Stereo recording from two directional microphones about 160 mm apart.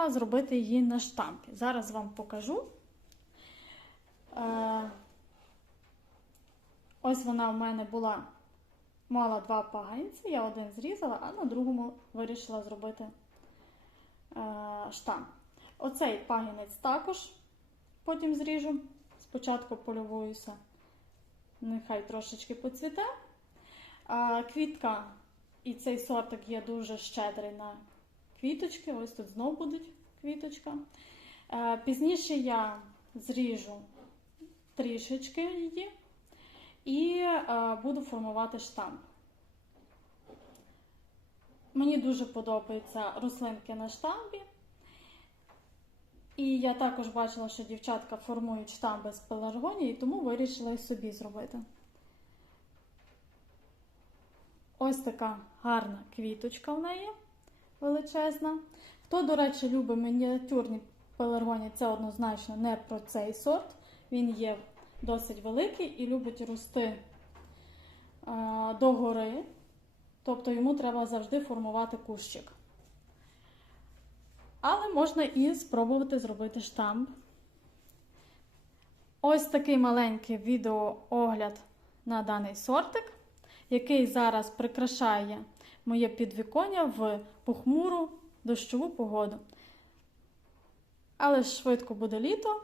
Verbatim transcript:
зробити її на штампі. Зараз вам покажу. Ось вона в мене була, мала два паганці, я один зрізала, а на другому вирішила зробити штамп. Оцей пагінець також потім зріжу. Спочатку полюбуюся, нехай трошечки поцвіте. Квітка і цей сортик є дуже щедрий на квіточки. Ось тут знову буде квіточка. Пізніше я зріжу трішечки її і буду формувати штамп. Мені дуже подобаються рослинки на штампі. І я також бачила, що дівчатка формують штамби з пеларгонії, тому вирішила і собі зробити. Ось така гарна квіточка в неї, величезна. Хто, до речі, любить мініатюрні пеларгонії, це однозначно не про цей сорт. Він є досить великий і любить рости а, догори, тобто йому треба завжди формувати кущик. Але можна і спробувати зробити штамп. Ось такий маленький відеоогляд на даний сортик, який зараз прикрашає моє підвіконня в похмуру дощову погоду. Але швидко буде літо,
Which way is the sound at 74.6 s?
10° right (ahead or behind).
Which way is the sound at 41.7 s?
35° left (ahead or behind).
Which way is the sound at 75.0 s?
5° left (ahead or behind).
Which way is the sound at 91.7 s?
20° left (ahead or behind).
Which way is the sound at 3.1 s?
30° left (ahead or behind).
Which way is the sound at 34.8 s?
35° left (ahead or behind).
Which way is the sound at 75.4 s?
25° left (ahead or behind).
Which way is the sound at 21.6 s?
35° left (ahead or behind).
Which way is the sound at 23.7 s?
35° left (ahead or behind).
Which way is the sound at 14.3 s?
30° left (ahead or behind).